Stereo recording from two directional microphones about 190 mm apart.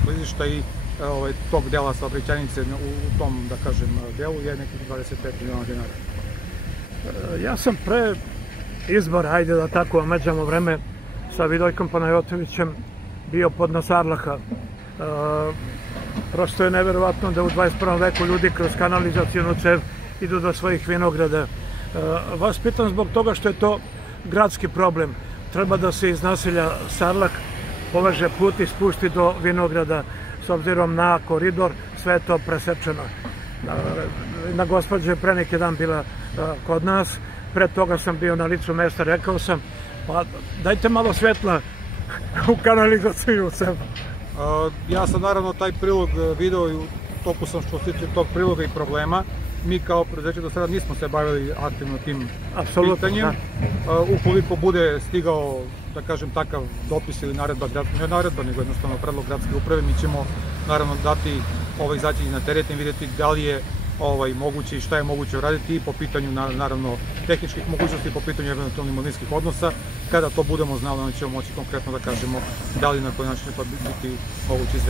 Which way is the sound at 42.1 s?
15° left (ahead or behind).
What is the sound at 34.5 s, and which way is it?
Speech, 15° left (ahead or behind).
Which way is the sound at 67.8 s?
45° left (ahead or behind).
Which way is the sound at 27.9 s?
Centre (ahead or behind).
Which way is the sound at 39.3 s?
20° right (ahead or behind).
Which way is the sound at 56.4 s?
5° left (ahead or behind).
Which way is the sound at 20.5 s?
15° right (ahead or behind).